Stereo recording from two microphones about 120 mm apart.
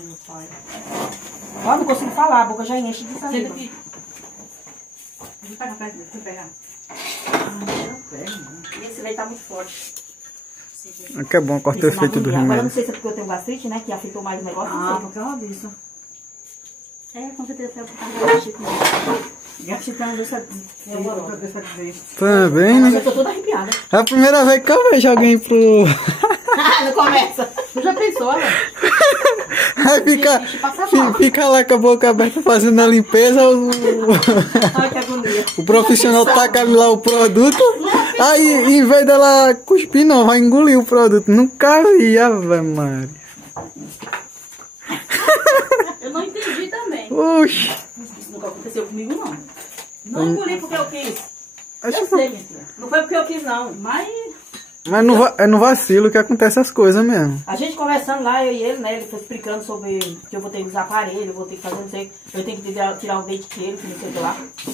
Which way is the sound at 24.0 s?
35° left (ahead or behind).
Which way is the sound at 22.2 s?
30° left (ahead or behind).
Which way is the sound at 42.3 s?
Centre (ahead or behind).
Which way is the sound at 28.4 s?
10° right (ahead or behind).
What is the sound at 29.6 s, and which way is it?
Dishes, 30° left (ahead or behind).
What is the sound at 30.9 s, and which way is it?
Speech, 50° left (ahead or behind).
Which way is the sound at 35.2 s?
45° left (ahead or behind).